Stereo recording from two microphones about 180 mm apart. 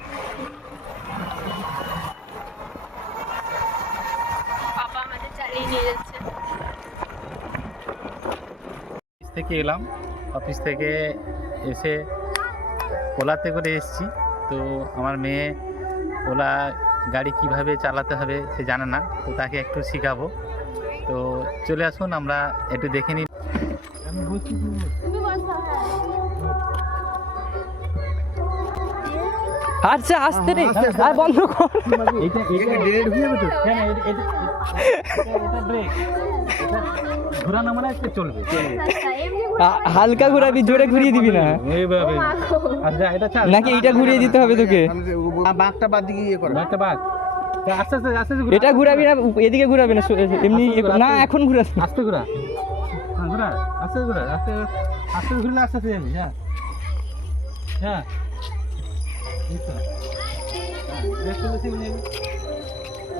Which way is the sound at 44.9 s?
75° left (ahead or behind).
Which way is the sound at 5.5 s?
35° right (ahead or behind).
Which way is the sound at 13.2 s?
5° left (ahead or behind).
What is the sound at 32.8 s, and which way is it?
A man's voice, 35° left (ahead or behind).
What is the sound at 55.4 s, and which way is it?
Speech, 45° right (ahead or behind).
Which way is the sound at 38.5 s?
40° left (ahead or behind).